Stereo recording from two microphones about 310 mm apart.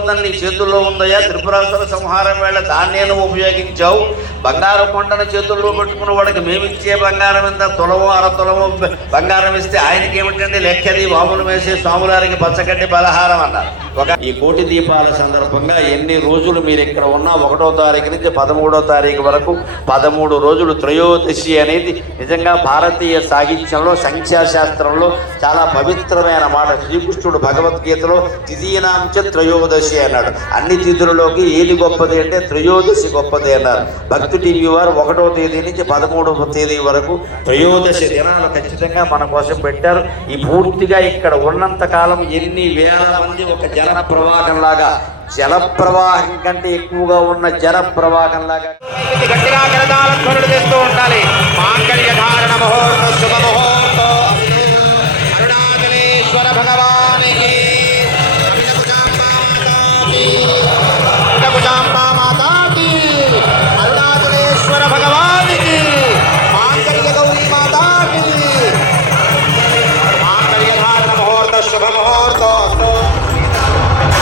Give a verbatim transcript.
నీ చేతుల్లో ఉందయ్యా, త్రిపురాసుర సంహారం వేళ దాన్నే నువ్వు ఉపయోగించావు. బంగారు కొండను చేతుల్లో పెట్టుకున్న వాడికి మేమిచ్చే బంగారం ఎంత, తులము అర తులము బంగారం ఇస్తే ఆయనకి ఏమిటండి లెక్కది, వాములు వేసి స్వాములారికి పచ్చగడ్డి పలహారం అన్నారు. ఒక ఈ కోటి దీపాల సందర్భంగా ఎన్ని రోజులు మీరు ఇక్కడ ఉన్నా ఒకటో తారీఖు నుంచి పదమూడో తారీఖు వరకు పదమూడు రోజులు త్రయోదశి అనేది నిజంగా భారతీయ సాహిత్యంలో సంఖ్యాశాస్త్రంలో చాలా పవిత్రమైన మాట. శ్రీకృష్ణుడు భగవద్గీతలో తిథీనాంచ త్రయోదశి అన్నాడు. అన్ని తిథులలోకి ఏది గొప్పది అంటే త్రయోదశి గొప్పది అన్నారు. భక్తి టీవీ వారు ఒకటో తేదీ నుంచి పదమూడవ తేదీ వరకు త్రయోదశి దినాలు ఖచ్చితంగా మన కోసం పెట్టారు. ఈ పూర్తిగా ఇక్కడ ఉన్నంత కాలం ఎన్ని వేల మంది ఒక జన ప్రవాహంలాగా, జల ప్రవాహం కంటే ఎక్కువగా ఉన్న జల ప్రవాహంలాగా గట్టిగా కరతాళధ్వనులు చేస్తూ ఉండాలి. మాంగళ్యధారణ ముహూర్తం శుభ ముహూర్తం. అరుణాచలేశ్వర భగవానికి మాతాకి, అరుణాచలేశ్వర భగవానికి, మాంగళ్య గౌరీ మాతాకి. మాంగళ్యధారణ ముహూర్తం శుభ ముహూర్తం.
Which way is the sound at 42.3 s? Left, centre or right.
Left.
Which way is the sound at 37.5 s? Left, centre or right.
Centre.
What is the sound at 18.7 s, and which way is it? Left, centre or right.
A man's voice, centre.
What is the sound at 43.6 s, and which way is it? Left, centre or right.
A man's voice, left.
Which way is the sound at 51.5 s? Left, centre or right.
Centre.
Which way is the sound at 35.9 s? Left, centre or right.
Centre.